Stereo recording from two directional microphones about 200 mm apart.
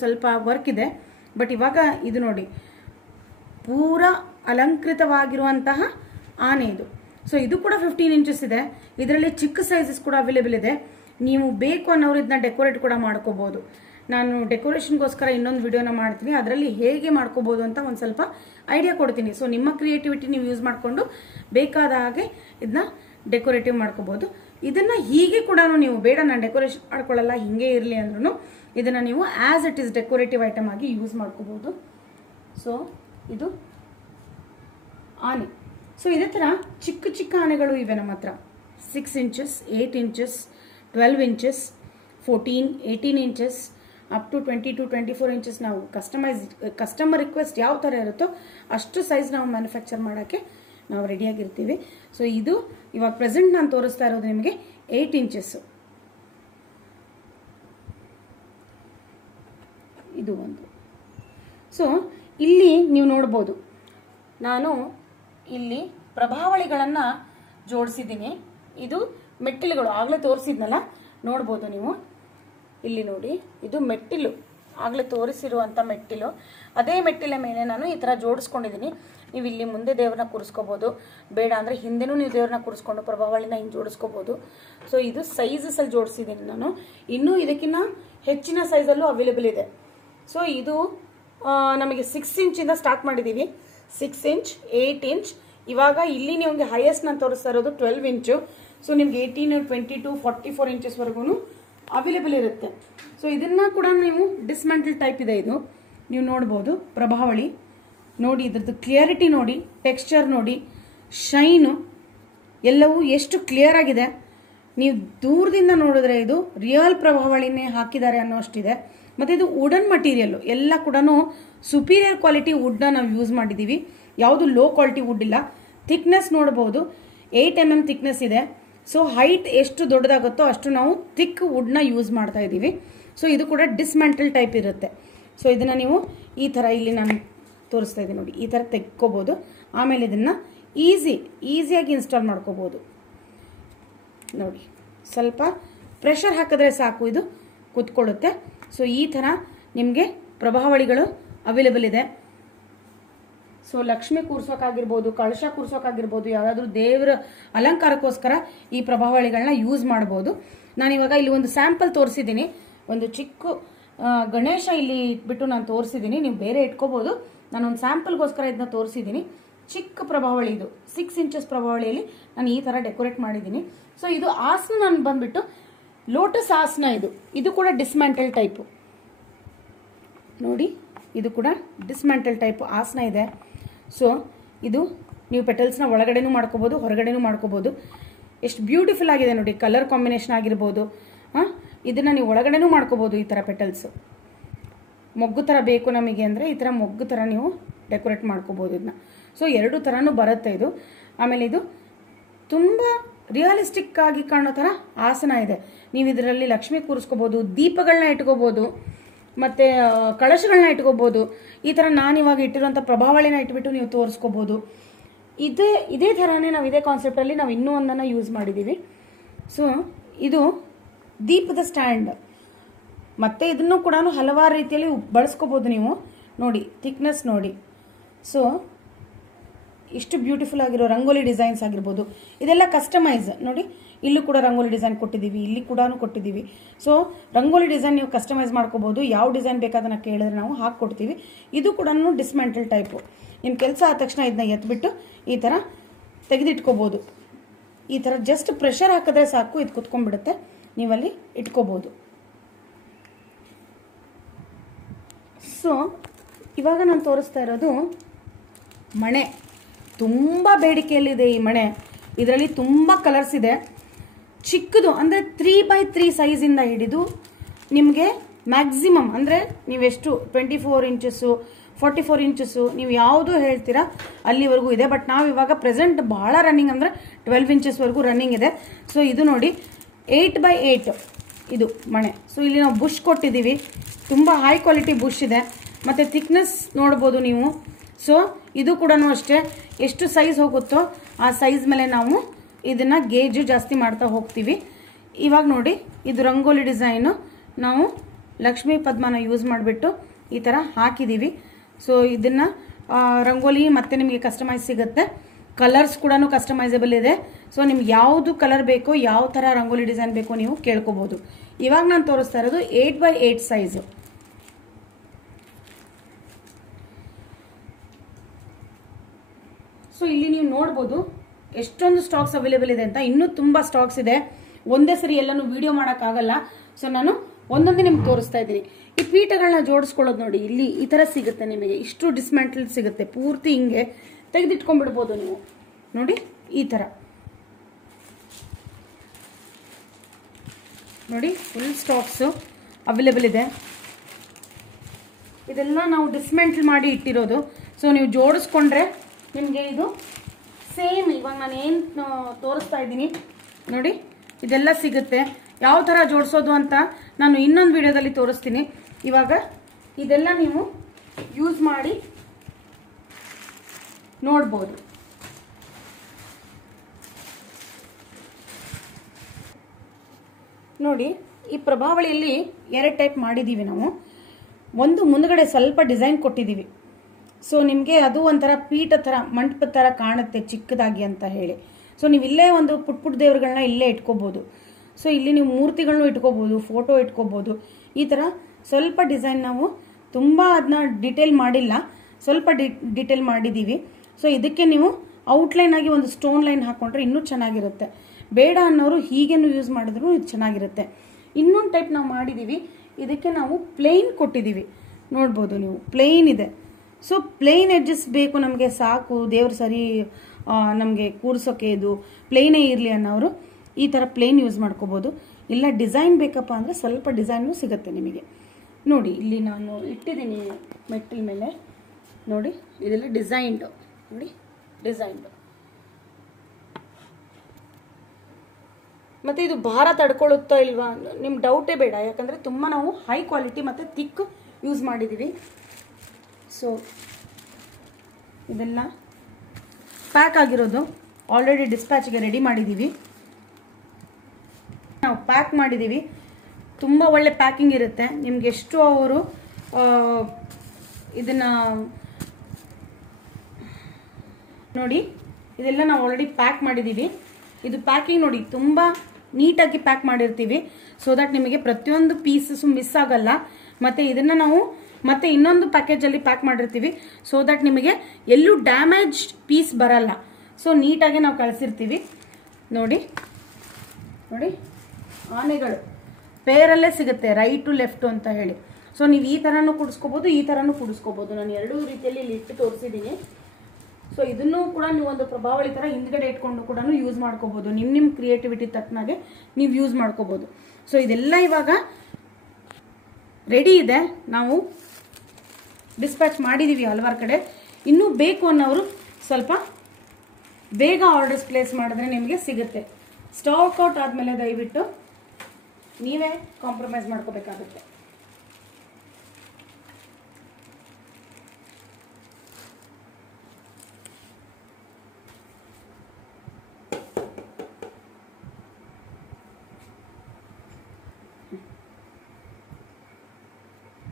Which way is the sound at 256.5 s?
40° left (ahead or behind).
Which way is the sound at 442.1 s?
55° left (ahead or behind).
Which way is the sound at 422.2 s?
45° left (ahead or behind).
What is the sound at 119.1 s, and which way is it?
A woman's voice, 50° left (ahead or behind).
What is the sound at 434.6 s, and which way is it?
A woman's voice, 45° left (ahead or behind).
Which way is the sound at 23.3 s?
50° left (ahead or behind).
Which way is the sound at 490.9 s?
60° left (ahead or behind).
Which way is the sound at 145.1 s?
50° left (ahead or behind).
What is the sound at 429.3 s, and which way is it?
A woman's voice, 35° left (ahead or behind).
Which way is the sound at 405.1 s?
50° left (ahead or behind).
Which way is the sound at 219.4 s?
55° left (ahead or behind).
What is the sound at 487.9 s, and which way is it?
Speech, 50° left (ahead or behind).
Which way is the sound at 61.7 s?
45° left (ahead or behind).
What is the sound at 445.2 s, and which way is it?
A woman's voice, 60° left (ahead or behind).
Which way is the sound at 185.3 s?
50° left (ahead or behind).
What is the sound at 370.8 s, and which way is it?
A woman's voice, 40° left (ahead or behind).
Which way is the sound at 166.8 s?
25° left (ahead or behind).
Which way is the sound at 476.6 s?
60° left (ahead or behind).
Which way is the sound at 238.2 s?
40° left (ahead or behind).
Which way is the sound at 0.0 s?
60° left (ahead or behind).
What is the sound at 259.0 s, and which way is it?
A woman's voice, 55° left (ahead or behind).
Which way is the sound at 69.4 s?
25° left (ahead or behind).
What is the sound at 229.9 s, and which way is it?
A woman's voice, 40° left (ahead or behind).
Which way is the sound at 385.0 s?
45° left (ahead or behind).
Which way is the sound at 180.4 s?
45° left (ahead or behind).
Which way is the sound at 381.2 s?
45° left (ahead or behind).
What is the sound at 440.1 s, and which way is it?
A woman's voice, 65° left (ahead or behind).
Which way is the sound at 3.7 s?
60° left (ahead or behind).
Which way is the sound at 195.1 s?
50° left (ahead or behind).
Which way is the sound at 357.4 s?
60° left (ahead or behind).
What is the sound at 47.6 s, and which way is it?
Speech, 55° left (ahead or behind).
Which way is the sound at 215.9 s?
45° left (ahead or behind).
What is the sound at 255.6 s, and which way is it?
Speech, 30° left (ahead or behind).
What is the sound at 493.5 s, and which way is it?
A woman's voice, 60° left (ahead or behind).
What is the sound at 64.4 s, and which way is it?
Speech, 50° left (ahead or behind).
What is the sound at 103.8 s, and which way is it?
A woman's voice, 55° left (ahead or behind).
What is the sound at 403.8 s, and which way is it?
A woman's voice, 50° left (ahead or behind).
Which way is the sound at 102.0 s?
25° left (ahead or behind).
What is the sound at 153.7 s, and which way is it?
A woman's voice, 55° left (ahead or behind).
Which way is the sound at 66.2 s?
5° left (ahead or behind).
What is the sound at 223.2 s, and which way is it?
A woman's voice, 40° left (ahead or behind).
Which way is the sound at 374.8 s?
45° left (ahead or behind).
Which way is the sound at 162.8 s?
40° left (ahead or behind).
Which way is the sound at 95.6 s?
30° left (ahead or behind).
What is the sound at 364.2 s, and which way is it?
A woman's voice, 50° left (ahead or behind).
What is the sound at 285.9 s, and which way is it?
A woman's voice, 50° left (ahead or behind).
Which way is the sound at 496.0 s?
40° left (ahead or behind).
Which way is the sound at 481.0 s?
40° left (ahead or behind).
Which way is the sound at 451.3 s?
55° left (ahead or behind).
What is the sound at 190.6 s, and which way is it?
Speech, 55° left (ahead or behind).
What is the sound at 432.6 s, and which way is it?
A woman's voice, 25° left (ahead or behind).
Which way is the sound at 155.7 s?
50° left (ahead or behind).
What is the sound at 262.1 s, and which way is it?
A woman's voice, 45° left (ahead or behind).